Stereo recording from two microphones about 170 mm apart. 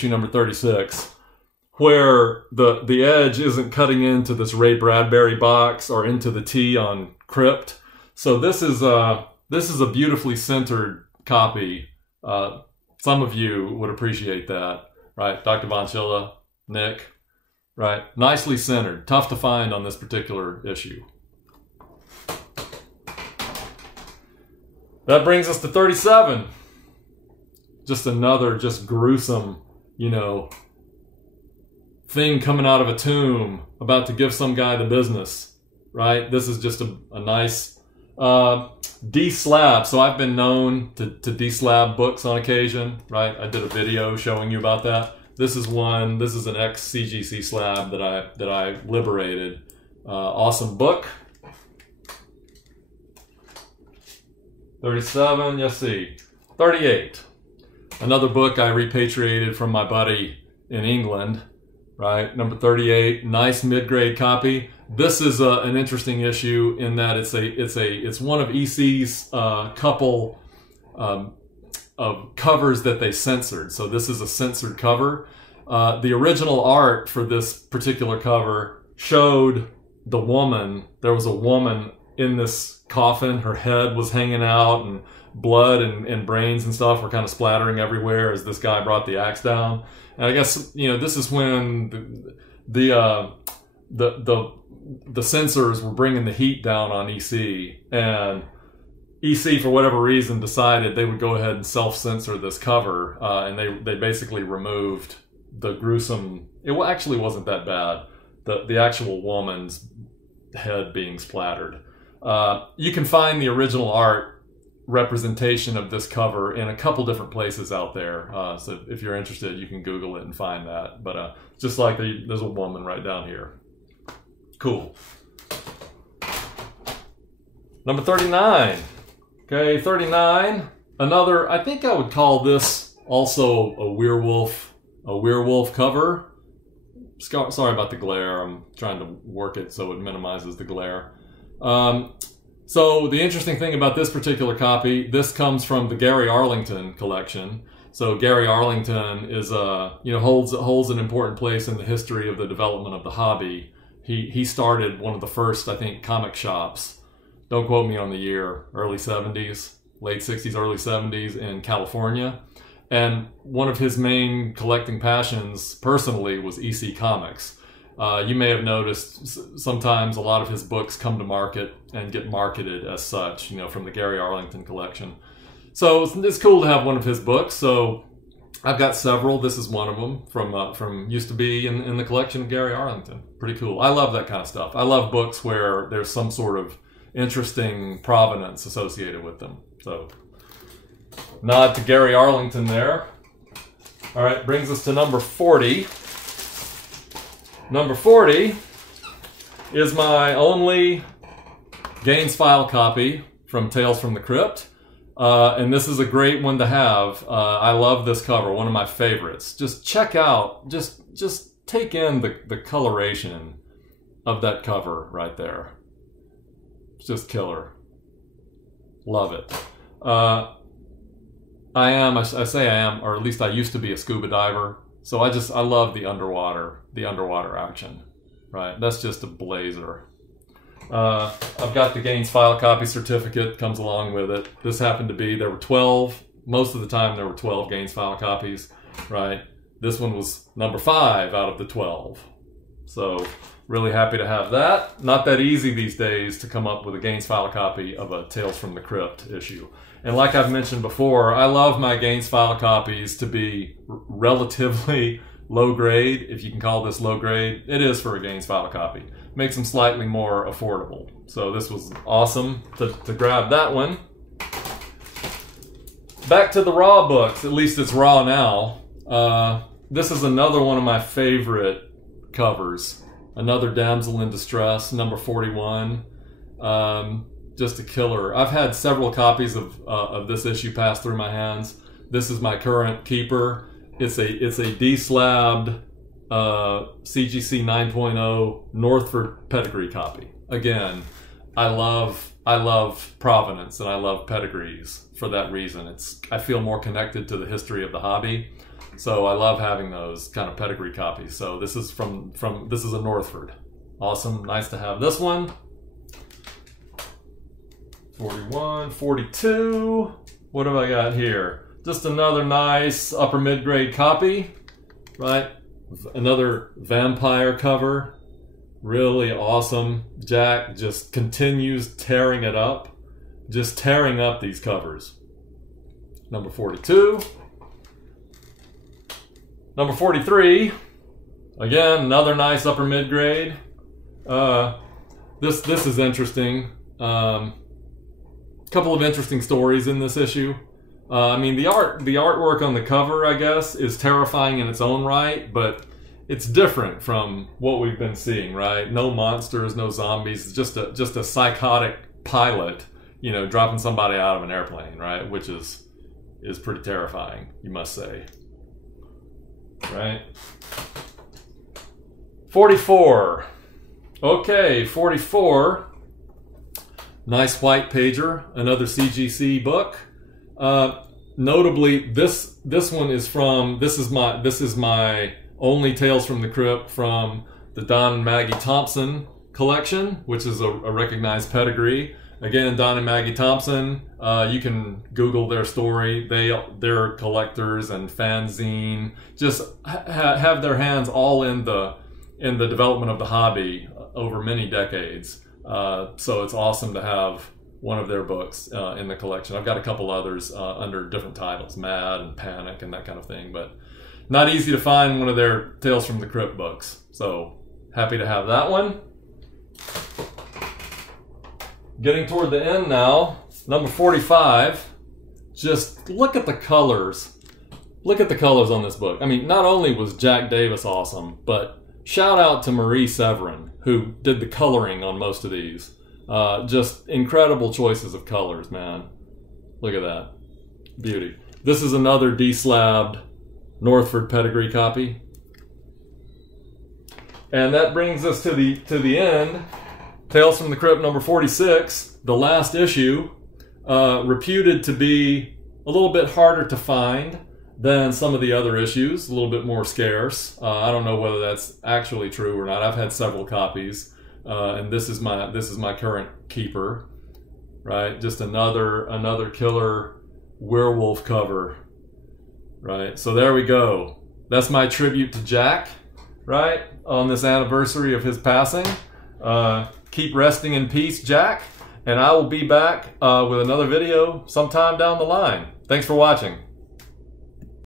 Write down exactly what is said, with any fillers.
number thirty-six, where the, the edge isn't cutting into this Ray Bradbury box or into the T on Crypt. So this is a, this is a beautifully centered copy. Uh, some of you would appreciate that, right? Doctor Von Schilla, Nick, right? Nicely centered. Tough to find on this particular issue. That brings us to thirty-seven. Just another just gruesome, you know, thing coming out of a tomb, about to give some guy the business, right? This is just a, a nice uh, de-slab. So I've been known to, to de-slab books on occasion, right? I did a video showing you about that. This is one, this is an ex-C G C slab that I, that I liberated. Uh, awesome book. thirty-seven, let's see, thirty-eight. Another book I repatriated from my buddy in England, right? Number thirty-eight, nice mid-grade copy. This is a, an interesting issue in that it's a it's a it's one of E C's uh, couple um, of covers that they censored. So this is a censored cover. Uh, the original art for this particular cover showed the woman. There was a woman in this coffin. Her head was hanging out, and blood and, and brains and stuff were kind of splattering everywhere as this guy brought the axe down. And I guess, you know, this is when the the uh, the, the the censors were bringing the heat down on E C, and E C, for whatever reason, decided they would go ahead and self-censor this cover, uh, and they they basically removed the gruesome. It actually wasn't that bad. The the actual woman's head being splattered. Uh, you can find the original art representation of this cover in a couple different places out there. Uh, so if you're interested, you can Google it and find that. But uh, just like the, there's a woman right down here. Cool. Number thirty-nine. Okay, thirty-nine. Another, I think I would call this also a werewolf, a werewolf cover. Sorry about the glare. I'm trying to work it so it minimizes the glare. Um, so the interesting thing about this particular copy, this comes from the Gary Arlington collection. So Gary Arlington is a, you know, holds holds an important place in the history of the development of the hobby. He he started one of the first, I think, comic shops. Don't quote me on the year, early seventies, late sixties, early seventies in California. And one of his main collecting passions personally was E C Comics. Uh, you may have noticed sometimes a lot of his books come to market and get marketed as such, you know, from the Gary Arlington collection. So it's, it's cool to have one of his books. So I've got several. This is one of them from uh, from used to be in, in the collection of Gary Arlington. Pretty cool. I love that kind of stuff. I love books where there's some sort of interesting provenance associated with them. So nod to Gary Arlington there. All right, brings us to number forty. Number forty is my only Gaines file copy from Tales from the Crypt. Uh, and this is a great one to have. Uh, I love this cover, one of my favorites. Just check out, just just take in the, the coloration of that cover right there. It's just killer. Love it. Uh, I am, I, I say I am, or at least I used to be a scuba diver. So I just, I love the underwater, the underwater action, right? That's just a blazer. Uh, I've got the Gaines file copy certificate, comes along with it. This happened to be, there were twelve, most of the time there were twelve Gaines file copies, right? This one was number five out of the twelve. So really happy to have that. Not that easy these days to come up with a Gaines file copy of a Tales from the Crypt issue. And like I've mentioned before, I love my Gaines file copies to be relatively low grade, if you can call this low grade. It is for a Gaines file copy. Makes them slightly more affordable. So this was awesome to, to grab that one. Back to the Raw books, at least it's Raw now. Uh, this is another one of my favorite covers. Another Damsel in Distress, number forty-one. Um, just a killer. I've had several copies of, uh, of this issue pass through my hands. This is my current keeper. It's a it's a deslabbed uh, C G C nine point oh Northford pedigree copy. Again, I love I love provenance and I love pedigrees for that reason. It's I feel more connected to the history of the hobby, so I love having those kind of pedigree copies. So this is from from this is a Northford. Awesome, nice to have this one. forty-one, forty-two. What have I got here? Just another nice upper mid-grade copy, right? Another vampire cover. Really awesome. Jack just continues tearing it up. Just tearing up these covers. Number forty-two. Number forty-three. Again, another nice upper mid-grade. Uh, this, this is interesting. Um, couple of interesting stories in this issue. Uh, I mean, the art, the artwork on the cover, I guess, is terrifying in its own right, but it's different from what we've been seeing, right? No monsters, no zombies. It's just a just a psychotic pilot, you know, dropping somebody out of an airplane, right? Which is is pretty terrifying, you must say, right? forty-four. Okay, forty-four. Nice white pager, another C G C book. Uh, notably, this this one is from this is my this is my only Tales from the Crypt from the Don and Maggie Thompson collection, which is a, a recognized pedigree. Again, Don and Maggie Thompson. Uh, you can Google their story. They they're collectors and fanzine. Just ha have their hands all in the in the development of the hobby over many decades. Uh, so it's awesome to have one of their books uh, in the collection. I've got a couple others uh, under different titles, Mad and Panic and that kind of thing, but not easy to find one of their Tales from the Crypt books. So happy to have that one. Getting toward the end now, number forty-five. Just look at the colors. Look at the colors on this book. I mean, not only was Jack Davis awesome, but shout out to Marie Severin, who did the coloring on most of these. Uh, just incredible choices of colors, man. Look at that. Beauty. This is another deslabbed Northford pedigree copy. And that brings us to the to the end. Tales from the Crypt number forty-six, the last issue, uh, reputed to be a little bit harder to find than some of the other issues, a little bit more scarce. Uh, I don't know whether that's actually true or not. I've had several copies. Uh, and this is my this is my current keeper, right? Just another another killer werewolf cover, right? So there we go. That's my tribute to Jack, right? On this anniversary of his passing. Uh, keep resting in peace, Jack. And I will be back uh, with another video sometime down the line. Thanks for watching.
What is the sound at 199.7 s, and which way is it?
Speech, 10° left (ahead or behind).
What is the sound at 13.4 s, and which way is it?
Speech, 20° left (ahead or behind).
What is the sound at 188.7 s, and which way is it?
Speech, 20° left (ahead or behind).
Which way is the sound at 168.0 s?
20° left (ahead or behind).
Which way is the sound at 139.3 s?
25° left (ahead or behind).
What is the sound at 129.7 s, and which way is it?
Speech, 15° left (ahead or behind).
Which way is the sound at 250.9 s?
15° left (ahead or behind).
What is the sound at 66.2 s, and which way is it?
Speech, 25° left (ahead or behind).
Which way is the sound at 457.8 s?
25° left (ahead or behind).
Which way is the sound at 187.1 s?
20° left (ahead or behind).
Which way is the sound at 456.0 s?
30° left (ahead or behind).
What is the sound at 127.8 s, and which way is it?
Speech, centre (ahead or behind).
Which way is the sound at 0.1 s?
25° left (ahead or behind).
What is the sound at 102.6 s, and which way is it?
Speech, 20° left (ahead or behind).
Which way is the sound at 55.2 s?
5° right (ahead or behind).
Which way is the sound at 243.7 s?
15° left (ahead or behind).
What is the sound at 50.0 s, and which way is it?
Speech, 20° left (ahead or behind).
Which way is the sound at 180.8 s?
20° left (ahead or behind).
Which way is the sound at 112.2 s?
20° left (ahead or behind).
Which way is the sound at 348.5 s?
20° left (ahead or behind).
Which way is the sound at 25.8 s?
15° left (ahead or behind).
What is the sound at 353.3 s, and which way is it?
Speech, 20° left (ahead or behind).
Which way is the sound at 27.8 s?
20° left (ahead or behind).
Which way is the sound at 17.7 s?
25° left (ahead or behind).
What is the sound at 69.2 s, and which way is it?
Speech, 20° left (ahead or behind).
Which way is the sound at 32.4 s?
35° left (ahead or behind).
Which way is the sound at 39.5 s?
20° left (ahead or behind).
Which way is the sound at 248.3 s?
15° left (ahead or behind).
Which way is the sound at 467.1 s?
15° left (ahead or behind).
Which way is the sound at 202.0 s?
20° left (ahead or behind).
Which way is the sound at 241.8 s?
50° left (ahead or behind).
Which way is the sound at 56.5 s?
Centre (ahead or behind).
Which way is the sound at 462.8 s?
25° left (ahead or behind).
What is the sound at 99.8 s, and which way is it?
Speech, 25° left (ahead or behind).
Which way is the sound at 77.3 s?
20° left (ahead or behind).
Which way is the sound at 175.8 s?
20° left (ahead or behind).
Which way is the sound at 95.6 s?
20° left (ahead or behind).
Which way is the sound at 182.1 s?
20° left (ahead or behind).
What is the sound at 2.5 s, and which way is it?
Speech, 25° left (ahead or behind).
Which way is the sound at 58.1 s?
20° left (ahead or behind).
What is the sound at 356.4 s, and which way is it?
Speech, 20° left (ahead or behind).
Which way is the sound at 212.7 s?
20° left (ahead or behind).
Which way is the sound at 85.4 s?
25° left (ahead or behind).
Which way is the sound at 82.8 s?
30° left (ahead or behind).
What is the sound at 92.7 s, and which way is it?
Speech, 20° left (ahead or behind).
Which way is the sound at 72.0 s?
20° left (ahead or behind).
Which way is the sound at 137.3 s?
25° left (ahead or behind).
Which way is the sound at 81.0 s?
25° left (ahead or behind).